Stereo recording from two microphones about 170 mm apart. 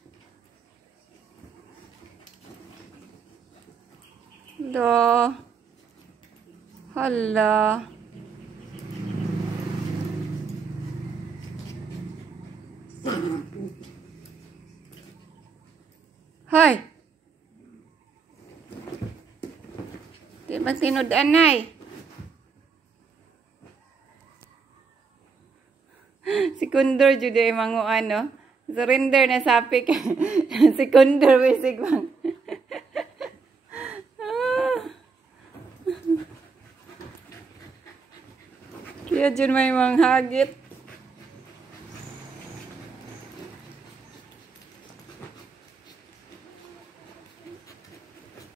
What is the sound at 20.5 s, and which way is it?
A woman's voice, 35° left (ahead or behind).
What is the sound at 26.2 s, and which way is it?
A woman's voice, centre (ahead or behind).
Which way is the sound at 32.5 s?
Centre (ahead or behind).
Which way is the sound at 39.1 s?
5° left (ahead or behind).